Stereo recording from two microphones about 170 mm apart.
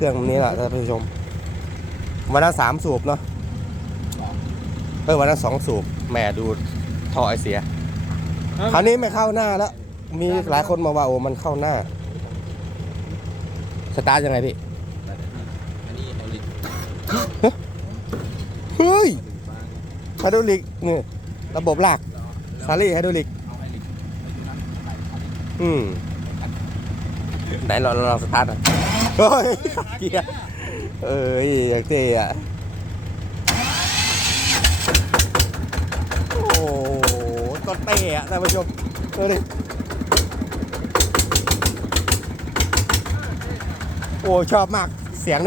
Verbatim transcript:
เครื่องนี้แหละท่านผู้ชมวันละสามสูบเนาะเออวันละสองสูบแม่ดูท่อไอเสียคราวนี้ไม่เข้าหน้าแล้วมีหลายคนมาว่าโอ้มันเข้าหน้าสตาร์ทยังไงพี่เฮ้ยไฮดรอลิกนี่ระบบลากซารี่ไฮดรอลิกอืมไหนเราเราสตาร์ทอ่ะเฮ้ยเกียร์เอ้ยอย่างเท่อะโอ้ก็เท่อะท่านผู้ชมดูดิโอ้ชอบมากเสียง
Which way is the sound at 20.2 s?
25° left (ahead or behind).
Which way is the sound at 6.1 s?
Centre (ahead or behind).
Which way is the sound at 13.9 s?
30° left (ahead or behind).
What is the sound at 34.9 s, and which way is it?
Music, 40° left (ahead or behind).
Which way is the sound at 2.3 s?
15° left (ahead or behind).